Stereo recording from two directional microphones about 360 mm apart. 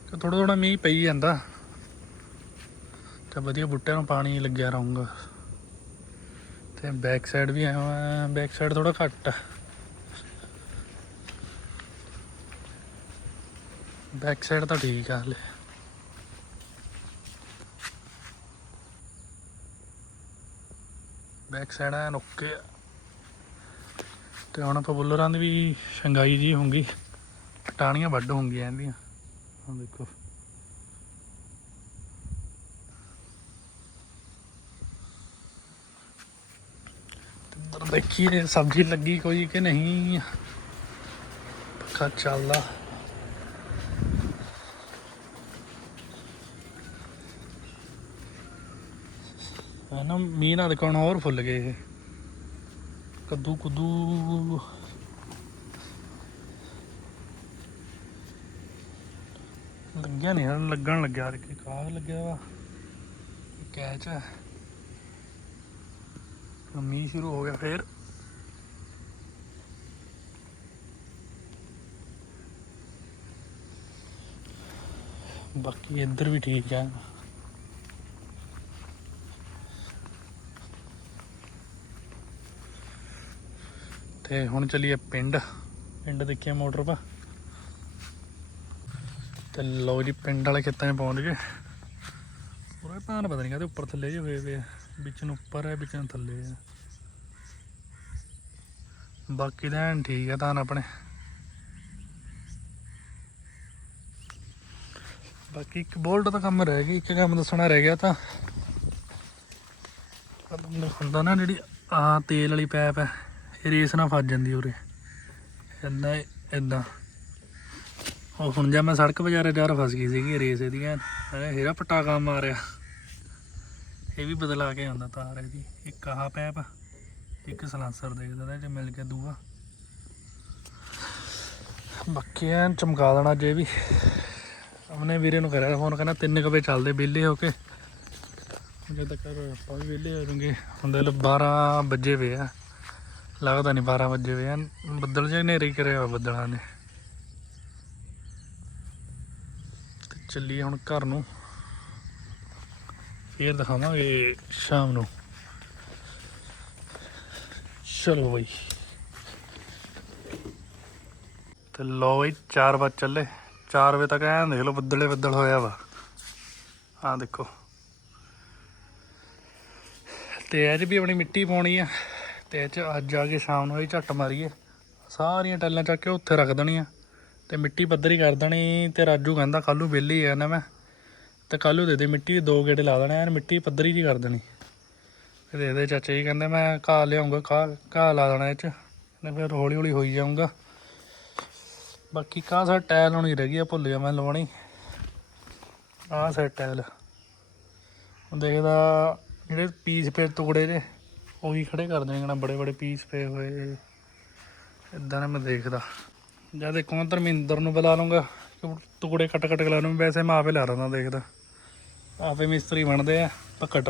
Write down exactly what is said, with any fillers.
ਥੋੜਾ ਥੋੜਾ ਮੀਂਹ ਪਈ ਜਾਂਦਾ ਤਾਂ ਵਧੀਆ ਬੂਟਿਆਂ ਨੂੰ ਪਾਣੀ ਲੱਗਿਆ ਰਹੂੰਗਾ। ਤੇ ਬੈਕ ਸਾਈਡ ਵੀ ਆਇਆ, ਬੈਕ ਸਾਈਡ ਥੋੜਾ ਘੱਟ ਆ। ਬੈਕ ਸਾਈਡ ਤਾਂ ਠੀਕ ਆ ਹਲੇ। ਬੈਕ ਸਾਈਡ ਐਨ ਓਕੇ ਆ। ਤੇ ਹੁਣ ਆਪਾਂ ਬੁੱਲਰਾਂ ਦੀ ਵੀ ਸ਼ੰਗਾਈ ਜੀ ਹੋਊਗੀ, ਟਾਹਣੀਆਂ ਵੱਢ ਹੋਣਗੀਆਂ ਇਹਦੀਆਂ। ਹੁਣ ਦੇਖੋ ਇੱਧਰ ਦੇਖੀਏ ਸਬਜ਼ੀ ਲੱਗੀ ਕੋਈ ਕਿ ਨਹੀਂ। ਪੱਖਾ ਚੱਲਦਾ। ਹੈ ਨਾ ਮੀਂਹ ਨਾਲ ਦੇਖੋ ਹੋਰ ਫੁੱਲ ਗਏ ਇਹ ਕੱਦੂ ਕੁੱਦੂ। ਲੱਗਿਆ ਨਹੀਂ ਲੱਗਣ ਲੱਗਿਆ ਕਿ ਕਾਹ ਲੱਗਿਆ ਵਾ ਕੈਚ ਹੈ। ਮੀਂਹ ਸ਼ੁਰੂ ਹੋ ਗਿਆ ਫੇਰ। ਬਾਕੀ ਇੱਧਰ ਵੀ ਠੀਕ ਹੈ। ਤੇ ਹੁਣ ਚੱਲੀਏ ਪਿੰਡ। ਪਿੰਡ ਦੇਖੀਏ ਮੋਟਰ ਪਾ। ਤੇ ਲਓ ਜੀ ਪਿੰਡ ਵਾਲੇ ਖੇਤਾਂ 'ਚ ਪਹੁੰਚ ਗਏ। ਪੂਰਾ ਧਾਨ ਪਤਾ ਨਹੀਂ ਕਾਹਦੇ ਉੱਪਰ ਥੱਲੇ ਜਿਹੇ ਹੋਏ ਵੇ ਆ। ਵਿੱਚ ਨੂੰ ਉੱਪਰ ਹੈ ਵਿੱਚ ਨੂੰ ਥੱਲੇ ਆ। ਬਾਕੀ ਤਾਂ ਐਨ ਠੀਕ ਹੈ ਧਾਨ ਆਪਣੇ। ਬਾਕੀ ਇੱਕ ਬੋਲਟ ਦਾ ਕੰਮ ਰਹਿ ਗਿਆ। ਇੱਕ ਕੰਮ ਦੱਸਣਾ ਰਹਿ ਗਿਆ ਤਾਂ ਹੁੰਦਾ ਨਾ ਜਿਹੜੀ ਆਹ ਤੇਲ ਵਾਲੀ ਪੈਪ ਹੈ ਇਹ ਰੇਸ ਨਾਲ ਫਸ ਜਾਂਦੀ ਉਰੇ ਇੱਦਾਂ ਇੱਦਾਂ। ਉਹ ਹੁਣ ਜਾਂ ਮੈਂ ਸੜਕ ਬਾਜ਼ਾਰੇ ਯਾਰ ਫਸ ਗਈ ਸੀਗੀ ਰੇਸ ਇਹਦੀਆਂ। ਹੀਰਾ ਪਟਾਕਾ ਮਾਰਿਆ। ਇਹ ਵੀ ਬਦਲਾ ਕੇ ਆਉਂਦਾ ਤਾਰ ਇਹਦੀ। ਇੱਕ ਆਹ ਪੈਪ ਇੱਕ ਸਲਾਂਸਰ ਦੇਖਦਾ ਜੇ ਮਿਲ ਗਿਆ ਦੂਆ। ਬਾਕੀ ਐਨ ਚਮਕਾ ਦੇਣਾ ਜੇ ਵੀ। ਉਹਨੇ ਵੀਰੇ ਨੂੰ ਕਰਿਆ ਫੋਨ, ਕਹਿੰਦਾ ਤਿੰਨ ਕੁ ਵਜੇ ਚੱਲਦੇ ਵਿਹਲੇ ਹੋ ਕੇ। ਜਦੋਂ ਤੱਕ ਆਪਾਂ ਵੀ ਵਿਹਲੇ ਹੋ ਜਾਵਾਂਗੇ। ਹੁਣ ਦੇਖ ਲਓ ਬਾਰਾਂ ਵੱਜੇ ਵੇ ਆ। ਲੱਗਦਾ ਨਹੀਂ ਬਾਰਾਂ ਵੱਜੇ ਵੇ ਆ। ਬੱਦਲ ਜਿਹਾ ਹਨੇਰੀ ਕਰਿਆ ਬੱਦਲਾਂ ਨੇ। ਤੇ ਚੱਲੀਏ ਹੁਣ ਘਰ ਨੂੰ। ਫੇਰ ਦਿਖਾਵਾਂਗੇ ਸ਼ਾਮ ਨੂੰ। ਚਲੋ ਬਈ। ਤੇ ਲਓ ਬਈ ਚਾਰ ਵਜੇ ਚੱਲੇ। ਚਾਰ ਵਜੇ ਤੱਕ ਐਂ ਦੇਖ ਲਓ ਬੱਦਲੇ ਬੱਦਲ ਹੋਇਆ ਵਾ। ਆਹ ਦੇਖੋ। ਤੇ ਇਹ 'ਚ ਵੀ ਆਪਣੀ ਮਿੱਟੀ ਪਾਉਣੀ ਆ। ਤੇ ਇਹ 'ਚ ਅੱਜ ਆ ਕੇ ਸ਼ਾਮ ਨੂੰ ਇਹ ਝੱਟ ਮਾਰੀਏ। ਸਾਰੀਆਂ ਟੈਲਾਂ ਚੱਕ ਕੇ ਉੱਥੇ ਰੱਖ ਦੇਣੀਆਂ ਤੇ ਮਿੱਟੀ ਪੱਧਰੀ ਕਰ ਦੇਣੀ। ਤੇ ਰਾਜੂ ਕਹਿੰਦਾ ਕੱਲ੍ਹ ਨੂੰ ਵਿਹਲੀ ਆ ਨਾ ਮੈਂ। ਤੇ ਕੱਲ੍ਹ ਨੂੰ ਦੇ ਦੇ ਮਿੱਟੀ ਦੋ ਗੇੜੇ ਲਾ ਦੇਣੇ। ਐਨ ਮਿੱਟੀ ਪੱਧਰੀ ਜਿਹੀ ਕਰ ਦੇਣੀ। ਦੇ ਦੇ ਚਾਚਾ ਜੀ ਕਹਿੰਦੇ ਮੈਂ ਘਾਹ ਲਿਆਉਂਗਾ ਘਾਹ ਘਾਹ ਲਾ ਦੇਣਾ ਇਹ 'ਚ। ਫਿਰ ਹੌਲੀ ਹੌਲੀ ਹੋਈ ਜਾਊਂਗਾ। ਬਾਕੀ ਕਾਹ ਸਾਡਾ ਟਾਇਲ ਲਾਉਣੀ ਰਹਿ ਗਈ ਆ। ਭੁੱਲ ਗਿਆ ਮੈਂ ਲਵਾਉਣੀ। ਆਹ ਸਾਈਡ ਟਾਇਲ ਦੇਖਦਾ ਜਿਹੜੇ ਪੀਸ ਪਏ ਟੁਕੜੇ ਜਿਹੇ ਉਹੀ ਖੜੇ ਕਰ ਦੇਣੇ। ਕਹਿੰਦਾ ਬੜੇ ਬੜੇ ਪੀਸ ਪਏ ਹੋਏ ਇੱਦਾਂ ਨੇ ਮੈਂ ਦੇਖਦਾ। ਜਦ ਇੱਕ ਮੈਂ ਧਰਮਿੰਦਰ ਨੂੰ ਬੁਲਾ ਲਊਂਗਾ ਟੁਕੜੇ ਕੱਟ ਕੱਟ ਕੇ ਲਾ ਲੂੰ। ਵੈਸੇ ਮੈਂ ਆਪੇ ਲਾ ਲੈਂਦਾ ਦੇਖਦਾ। ਆਪੇ ਮਿਸਤਰੀ ਬਣਦੇ ਆ ਆਪਾਂ ਕੱਟ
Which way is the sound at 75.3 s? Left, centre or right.
Centre.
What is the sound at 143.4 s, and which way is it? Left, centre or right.
Speech, centre.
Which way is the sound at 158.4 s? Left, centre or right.
Left.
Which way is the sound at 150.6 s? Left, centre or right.
Centre.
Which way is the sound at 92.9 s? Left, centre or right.
Centre.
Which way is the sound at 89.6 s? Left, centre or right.
Centre.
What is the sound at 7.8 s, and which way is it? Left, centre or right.
Speech, centre.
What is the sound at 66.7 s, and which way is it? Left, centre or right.
Speech, centre.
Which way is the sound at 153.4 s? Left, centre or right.
Left.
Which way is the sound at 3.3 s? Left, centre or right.
Centre.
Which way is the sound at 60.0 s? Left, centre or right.
Centre.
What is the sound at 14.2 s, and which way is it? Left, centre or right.
Speech, centre.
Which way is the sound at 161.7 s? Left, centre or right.
Centre.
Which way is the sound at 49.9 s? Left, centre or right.
Centre.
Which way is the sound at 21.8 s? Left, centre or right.
Centre.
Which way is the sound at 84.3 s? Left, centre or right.
Centre.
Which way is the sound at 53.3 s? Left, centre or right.
Centre.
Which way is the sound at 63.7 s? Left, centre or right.
Centre.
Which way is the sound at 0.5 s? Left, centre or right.
Centre.